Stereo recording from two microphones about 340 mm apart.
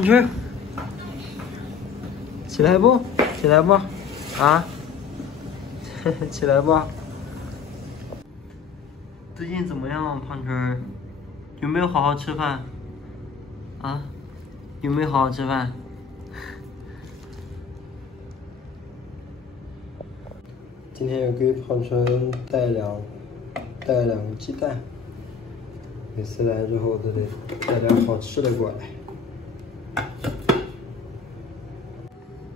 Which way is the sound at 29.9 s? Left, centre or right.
Centre.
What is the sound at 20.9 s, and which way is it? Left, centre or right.
Speech, centre.